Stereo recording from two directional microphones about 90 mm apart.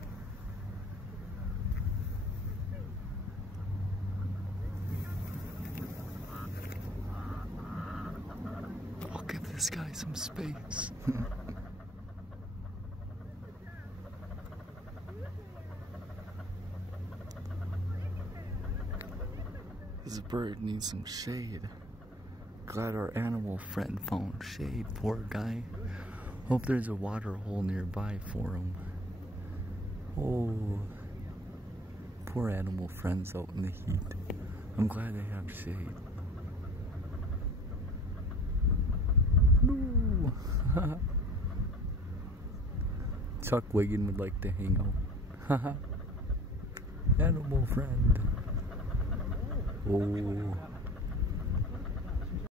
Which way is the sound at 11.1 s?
35° right (ahead or behind).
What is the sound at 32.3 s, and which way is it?
Speech, 25° right (ahead or behind).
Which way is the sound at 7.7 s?
Centre (ahead or behind).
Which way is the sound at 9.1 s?
5° right (ahead or behind).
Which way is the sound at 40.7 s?
25° right (ahead or behind).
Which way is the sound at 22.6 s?
35° right (ahead or behind).